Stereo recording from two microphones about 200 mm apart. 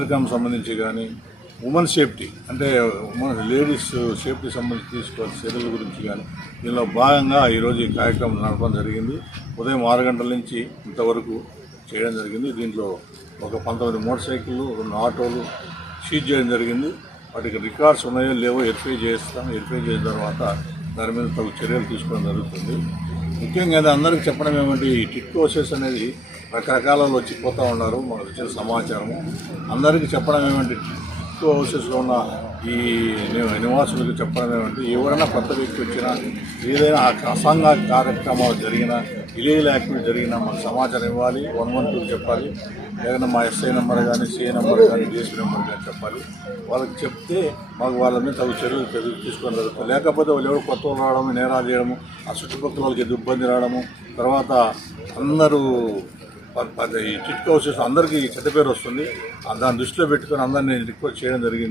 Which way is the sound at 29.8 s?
30° left (ahead or behind).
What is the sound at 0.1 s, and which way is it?
Speech, 25° left (ahead or behind).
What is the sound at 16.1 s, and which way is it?
Speech, 25° left (ahead or behind).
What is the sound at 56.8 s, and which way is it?
A man's voice, 30° left (ahead or behind).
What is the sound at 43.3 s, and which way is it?
A man's voice, 25° left (ahead or behind).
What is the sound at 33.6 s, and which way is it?
A man's voice, 25° left (ahead or behind).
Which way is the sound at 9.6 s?
25° left (ahead or behind).